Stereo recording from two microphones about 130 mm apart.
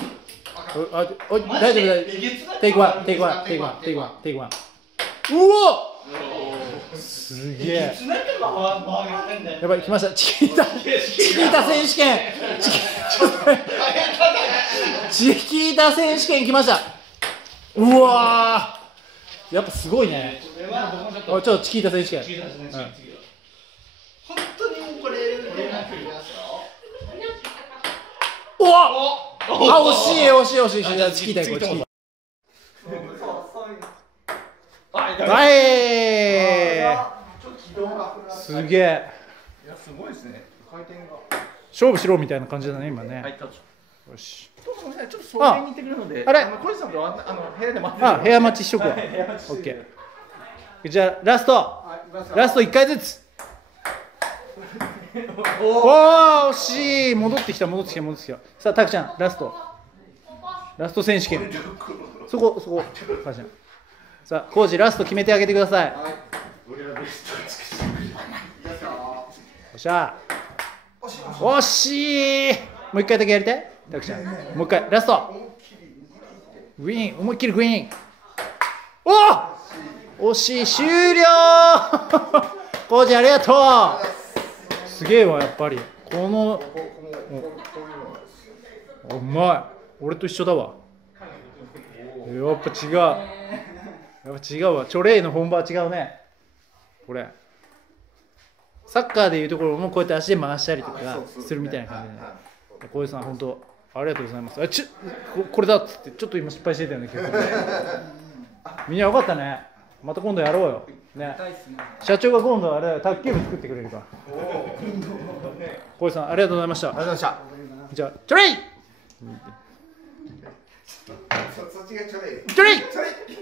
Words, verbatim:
あ、お、大丈夫大丈夫。テイクワン、テイクワン、テイクワン、テイクワン、テイクワン。うわ。すげえ。やばい、来ました。チキータ、チキータ選手権。チキータ選手権来ました。うわー。やっぱすごいね。ちょっとチキータ選手権。本当にもうこれ。おわ。あ、惜しい、惜しい、惜しい、惜しい。チキータ行こう、チキータ。はい。すげえ。いや、すごいですね。回転が。勝負しろみたいな感じだね、今ね。よし。ちょっとそれに行ってくるので。あれ。小路さんとあの部屋で待って。あ、部屋待ちしとくわ。オッケー。じゃあラスト。ラスト一回ずつ。おお、惜しい。戻ってきた、戻ってきた、戻ってきた。さあ、たくちゃん、ラスト。ラスト選手権。そこ、そこ。たくちゃん。さあ、コーチラスト決めてあげてください。はい。よっしゃ。惜しい。もう一回だけやりたい。たくちゃん。もう一回ラスト。グイーン、思いっきりグイーン。おお。惜しい。終了。コーチありがとう。すげえわ、やっぱり。この。うまい。俺と一緒だわ。やっぱ違う。やっぱ違うわ。チョレイの本場は違うね。これ。サッカーでいうところもこうやって足で回したりとかするみたいな感じでね。小出さん、本当ありがとうございます。あ、ちこ、これだっつって、ちょっと今失敗してたよね、結構。みんなよかったね。また今度やろうよ。ね。社長が今度あれ、卓球部作ってくれるから。小出さん、ありがとうございました。ありがとうございました。じゃあ、チョレイ。そっちがチョレイ。チョレイ。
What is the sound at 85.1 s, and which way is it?
Speech, 5° left (ahead or behind).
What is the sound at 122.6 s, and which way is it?
Speech, centre (ahead or behind).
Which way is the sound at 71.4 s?
Centre (ahead or behind).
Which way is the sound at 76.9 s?
Centre (ahead or behind).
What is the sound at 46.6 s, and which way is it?
Speech, 55° right (ahead or behind).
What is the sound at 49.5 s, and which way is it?
Speech, 20° right (ahead or behind).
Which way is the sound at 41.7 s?
Centre (ahead or behind).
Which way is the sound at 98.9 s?
5° left (ahead or behind).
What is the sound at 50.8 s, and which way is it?
Speech, centre (ahead or behind).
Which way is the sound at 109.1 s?
15° left (ahead or behind).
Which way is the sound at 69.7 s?
Centre (ahead or behind).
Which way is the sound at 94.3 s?
Centre (ahead or behind).